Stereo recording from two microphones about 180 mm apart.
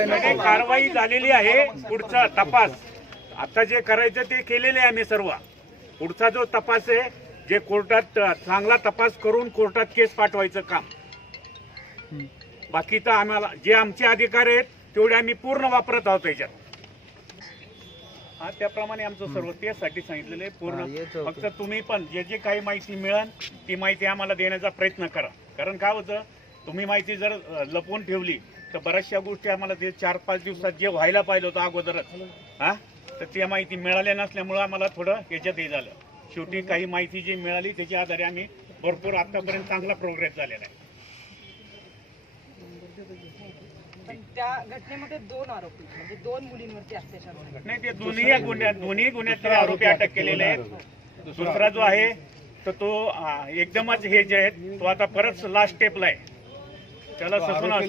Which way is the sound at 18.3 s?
10° left (ahead or behind).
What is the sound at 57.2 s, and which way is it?
A man's voice, 10° left (ahead or behind).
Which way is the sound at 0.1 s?
10° left (ahead or behind).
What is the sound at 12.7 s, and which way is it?
A man's voice, 15° left (ahead or behind).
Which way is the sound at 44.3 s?
15° right (ahead or behind).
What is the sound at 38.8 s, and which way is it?
A man's voice, 45° right (ahead or behind).